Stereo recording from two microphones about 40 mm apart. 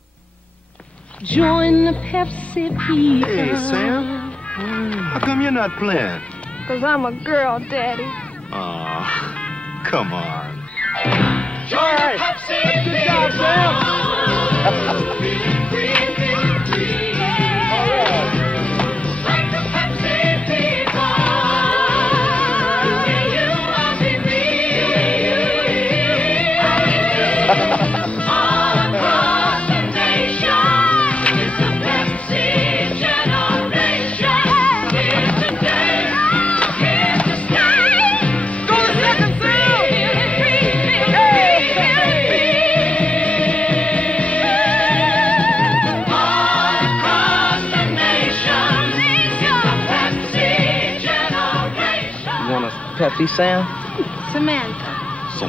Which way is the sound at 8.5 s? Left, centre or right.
Left.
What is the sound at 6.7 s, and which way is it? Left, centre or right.
Speech, left.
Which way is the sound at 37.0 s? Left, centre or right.
Left.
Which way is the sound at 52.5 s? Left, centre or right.
Left.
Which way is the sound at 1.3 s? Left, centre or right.
Left.